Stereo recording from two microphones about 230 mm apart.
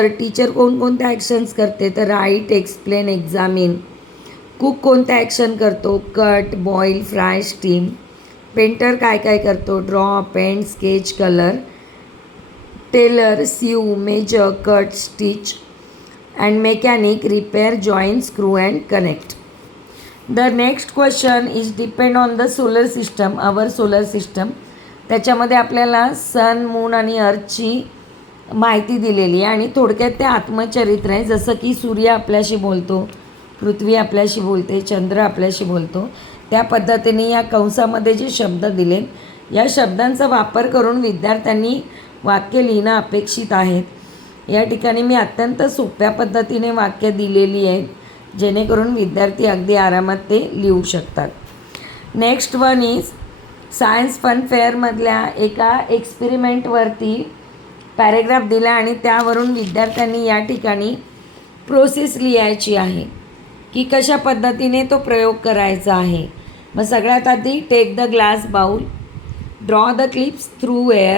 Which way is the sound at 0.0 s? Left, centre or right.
Centre.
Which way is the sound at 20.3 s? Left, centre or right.
Centre.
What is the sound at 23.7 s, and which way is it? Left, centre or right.
A woman's voice, centre.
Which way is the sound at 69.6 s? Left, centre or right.
Left.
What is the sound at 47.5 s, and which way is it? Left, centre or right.
A woman's voice, left.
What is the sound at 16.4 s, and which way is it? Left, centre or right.
Speech, centre.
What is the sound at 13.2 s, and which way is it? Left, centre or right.
Speech, centre.